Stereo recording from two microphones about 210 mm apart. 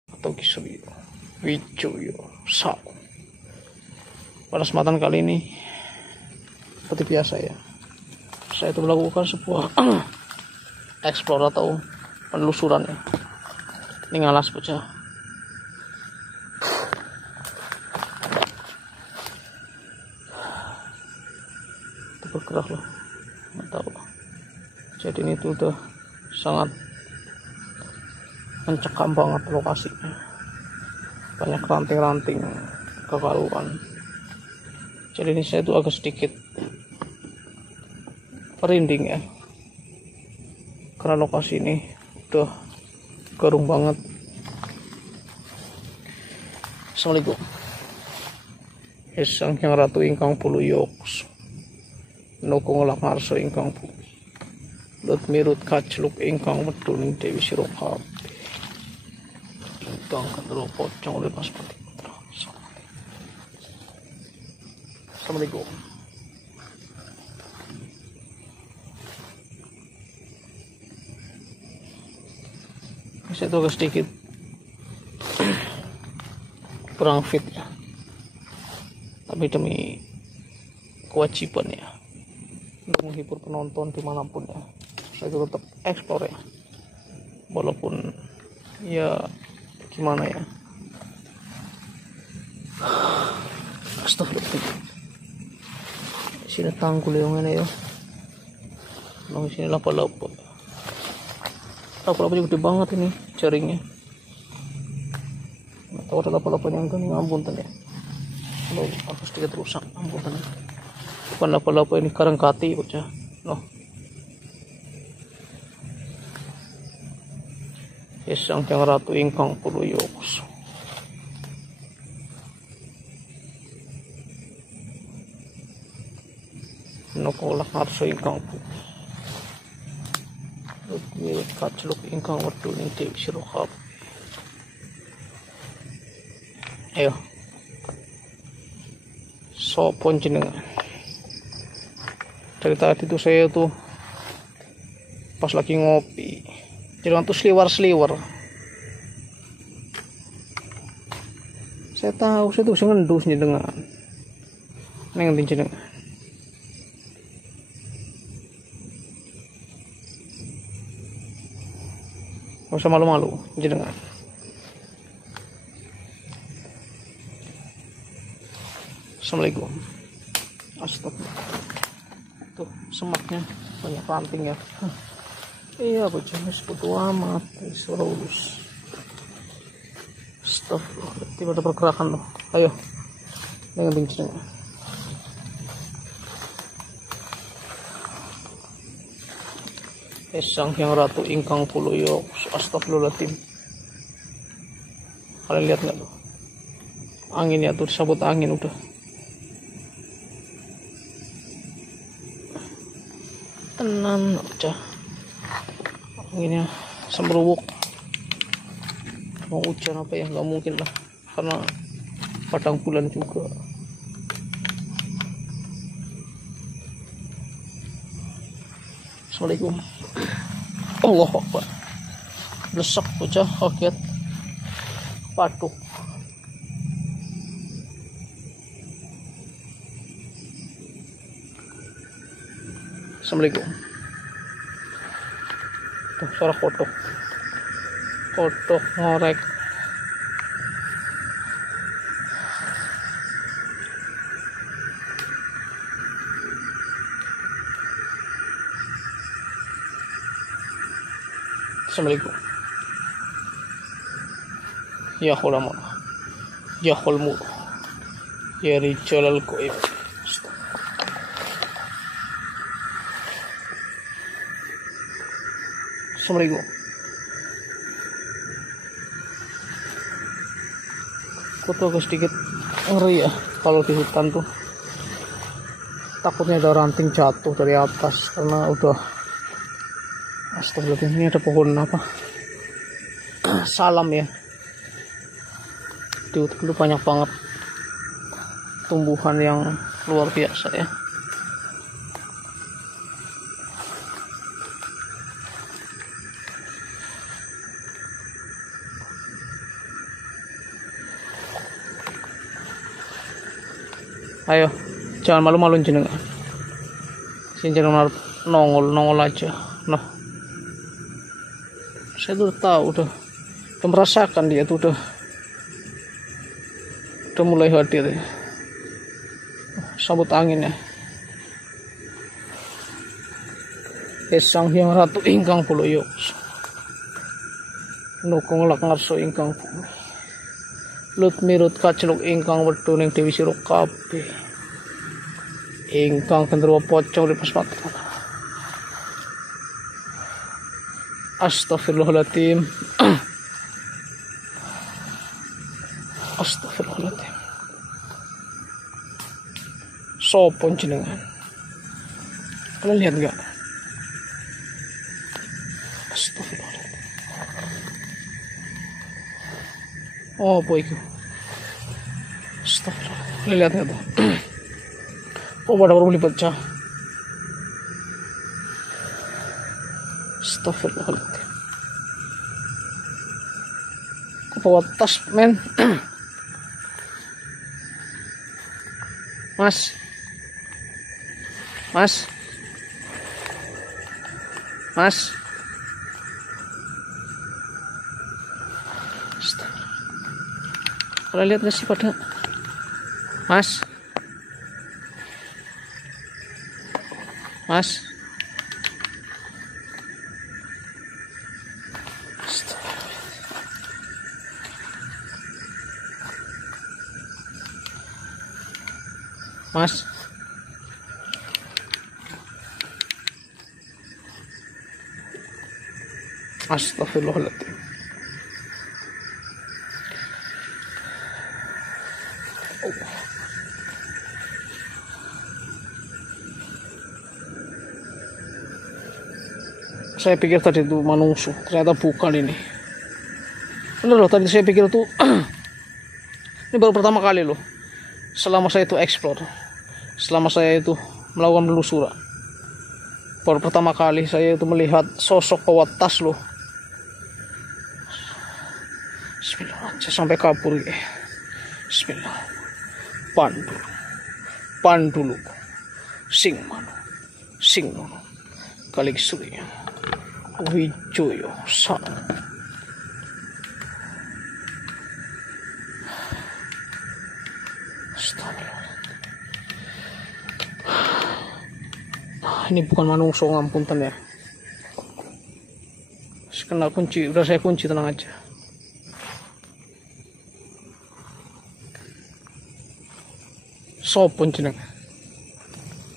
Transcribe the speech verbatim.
atau Kisryo, Wijoyo, Sao. Pada kesempatan kali ini, seperti biasa ya, saya itu melakukan sebuah eksplor atau penelusuran ya. Ini ngalas bocah. Itu bergerak loh, nggak tahu. Jadi ini tuh udah sangat mencekam banget lokasinya. Banyak ranting-ranting kekaluan. Jadi ini saya tuh agak sedikit merinding ya, karena lokasi ini udah gerung banget. Assalamualaikum. Sang Hyang Ratu ingkang puluh yoks, nukung olak ngarso ingkang bumi, lut mirut kacluk ingkang medun Dewi Sirokab, ingkang ketelo pocong oleh Paspati Putra. Assalamualaikum. Saya tuh agak sedikit kurang fit ya, tapi demi kewajiban ya, untuk menghibur penonton dimanapun ya, saya tuh tetap eksplor ya, walaupun ya gimana ya. Astagfirullah, sini tanggul yang mana ya, nong sini lapa-lapa. Lapa-lapanya gede banget ini jaringnya. Nggak tahu ada lapa-lapanya enggak nih, ampunten ya. Kalau aku sedikit rusak, ampunten ya. Bukan lapa-lapa, ini karangkati bocah. Loh. Sang Hyang Ratu ingkang puluh yoks. Nukung olak ngarso ingkang bumi, mirut kacluk ingkang medun Dewi Sirokab. Ayo, sopon jenengan. Dari tadi tuh saya tuh pas lagi ngopi, jangan tuh seliwar-seliwar. Saya tahu saya tuh bisa ngendus jenengan. Nengen jenengan. Gak usah malu-malu jenengan. Assalamualaikum. Astagfirullah. Tuh semaknya banyak ranting ya. Hah. Iya bocah bodo amat, suara ulus. Astagfirullah, tiba ada pergerakan loh. Ayo, dengan tingginya. Sang Hyang Ratu ingkang puluh yoks. Astagfirullahaladzim. Kalian lihat nggak tuh? Anginnya tuh disambut angin udah. Tenan aja. Anginnya semeruwuk. Mau hujan apa ya? Nggak mungkin lah, karena padang bulan juga. Assalamualaikum. Allah Akbar. Blesek bocah, kaget. Patuk. Assalamualaikum. Tuh suara kodok. Kodok ngorek. Assalamualaikum. Ya ulama, ya ulmu. ये ritual कोई Assalamualaikum. Aku tuh agak sedikit ngeri ya kalau di hutan tuh, takutnya ada ranting jatuh dari atas karena udah astagfirullah. Ini ada pohon apa salam ya, di hutan itu banyak banget tumbuhan yang luar biasa ya. Ayo, jangan malu-maluin jenengan. Sini jenengan nongol-nongol aja. Nah, saya tuh udah tahu, udah, udah merasakan dia tuh udah, udah mulai hadir ya. Sambut angin ya. Sang Hyang Ratu ingkang Puluyuk. Nukung lak ngarso ingkang bumi. Lut mirut kaceluk ingkang wedhu ning Dewi Sira kabeh. Ingkang genderuwa pocong di pasmatan. Astagfirullahaladzim. Astagfirullahaladzim. Sopon jenengan. Kalian lihat enggak? Astagfirullahaladzim. Oh boy, astagfirullah. Lihat nggak tuh? Oh pada baru pecah. Astagfirullah. Aku bawa tas men. Mas, mas, mas. Kalian lihat nggak sih pada mas mas mas astagfirullahaladzim. Saya pikir tadi itu manungso, ternyata bukan ini. Bener loh, tadi saya pikir itu ini baru pertama kali loh. Selama saya itu explore, selama saya itu melakukan penelusuran, baru pertama kali saya itu melihat sosok bawa tas loh. Bismillah, sampai kabur ya. Bismillah. Pandu, Pandulu, Sing Manu, Sing Manu, Kalik Surya, Wijoyo, Sa. Ini bukan manungso, ngampunten ya. Kena kunci, udah saya kunci, tenang aja. Sopon jeneng.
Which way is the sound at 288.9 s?
15° right (ahead or behind).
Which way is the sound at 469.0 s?
20° left (ahead or behind).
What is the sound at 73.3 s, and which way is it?
Speech, centre (ahead or behind).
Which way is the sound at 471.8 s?
35° left (ahead or behind).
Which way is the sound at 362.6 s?
Centre (ahead or behind).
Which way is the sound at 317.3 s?
5° left (ahead or behind).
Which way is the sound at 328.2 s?
5° right (ahead or behind).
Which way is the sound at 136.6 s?
5° right (ahead or behind).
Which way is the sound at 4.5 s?
5° right (ahead or behind).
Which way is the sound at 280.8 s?
10° right (ahead or behind).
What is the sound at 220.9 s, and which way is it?
Speech, 5° right (ahead or behind).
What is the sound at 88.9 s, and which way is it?
Speech, centre (ahead or behind).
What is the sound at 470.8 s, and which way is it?
Gasp, 40° left (ahead or behind).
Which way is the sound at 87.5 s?
5° right (ahead or behind).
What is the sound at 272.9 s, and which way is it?
Speech, 20° right (ahead or behind).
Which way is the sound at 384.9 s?
Centre (ahead or behind).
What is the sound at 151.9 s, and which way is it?
Speech, 15° right (ahead or behind).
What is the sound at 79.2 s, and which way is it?
Speech, centre (ahead or behind).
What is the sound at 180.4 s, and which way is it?
Wild animals, 10° right (ahead or behind).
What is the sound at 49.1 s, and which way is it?
Speech, 10° left (ahead or behind).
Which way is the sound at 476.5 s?
Centre (ahead or behind).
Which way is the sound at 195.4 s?
10° right (ahead or behind).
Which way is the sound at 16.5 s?
15° right (ahead or behind).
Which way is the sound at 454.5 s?
Centre (ahead or behind).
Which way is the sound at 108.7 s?
35° right (ahead or behind).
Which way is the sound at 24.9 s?
5° right (ahead or behind).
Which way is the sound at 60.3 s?
Centre (ahead or behind).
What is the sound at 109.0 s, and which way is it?
Speech, 10° right (ahead or behind).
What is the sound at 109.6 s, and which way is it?
Wild animals, centre (ahead or behind).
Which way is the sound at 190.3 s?
10° right (ahead or behind).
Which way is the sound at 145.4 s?
Centre (ahead or behind).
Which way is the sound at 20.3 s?
10° right (ahead or behind).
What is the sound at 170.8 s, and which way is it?
Speech, 10° right (ahead or behind).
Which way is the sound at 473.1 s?
15° left (ahead or behind).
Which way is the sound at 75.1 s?
15° right (ahead or behind).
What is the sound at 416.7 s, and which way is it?
Speech, 5° left (ahead or behind).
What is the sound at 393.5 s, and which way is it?
Speech, centre (ahead or behind).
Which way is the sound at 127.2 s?
5° right (ahead or behind).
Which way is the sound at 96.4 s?
20° right (ahead or behind).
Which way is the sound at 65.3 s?
5° left (ahead or behind).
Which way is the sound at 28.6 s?
10° right (ahead or behind).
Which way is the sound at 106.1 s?
20° right (ahead or behind).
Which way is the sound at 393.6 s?
Centre (ahead or behind).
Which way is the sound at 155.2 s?
5° right (ahead or behind).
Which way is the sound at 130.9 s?
15° right (ahead or behind).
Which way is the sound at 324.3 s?
10° right (ahead or behind).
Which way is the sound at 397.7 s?
Centre (ahead or behind).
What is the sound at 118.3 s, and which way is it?
Speech, 10° right (ahead or behind).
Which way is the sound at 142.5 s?
Centre (ahead or behind).